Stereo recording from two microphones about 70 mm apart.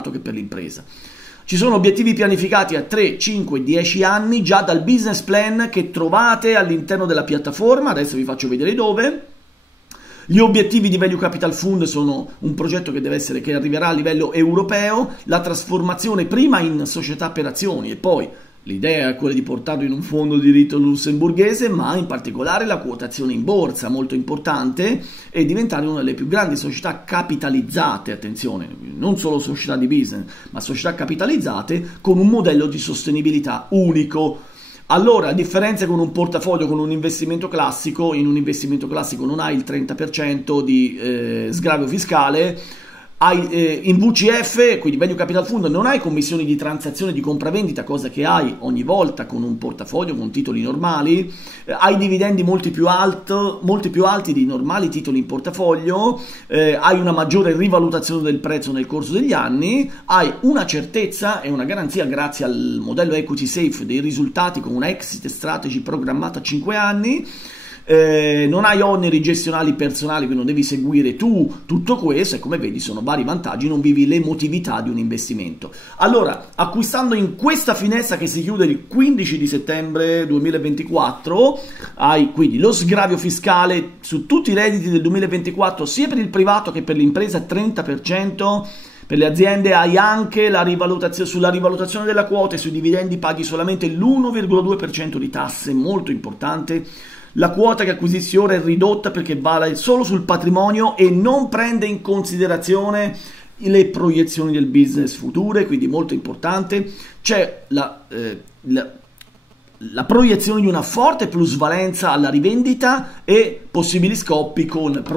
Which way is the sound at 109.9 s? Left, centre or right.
Left.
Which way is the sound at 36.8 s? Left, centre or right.
Left.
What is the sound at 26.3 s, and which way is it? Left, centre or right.
Speech, centre.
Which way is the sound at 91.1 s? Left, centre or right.
Centre.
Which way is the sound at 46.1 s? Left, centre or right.
Centre.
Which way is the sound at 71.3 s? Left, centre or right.
Centre.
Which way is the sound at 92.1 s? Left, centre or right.
Centre.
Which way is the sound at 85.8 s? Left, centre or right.
Centre.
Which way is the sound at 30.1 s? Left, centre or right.
Centre.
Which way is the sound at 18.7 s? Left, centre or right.
Left.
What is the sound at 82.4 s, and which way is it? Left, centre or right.
Speech, centre.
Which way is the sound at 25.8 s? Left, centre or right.
Left.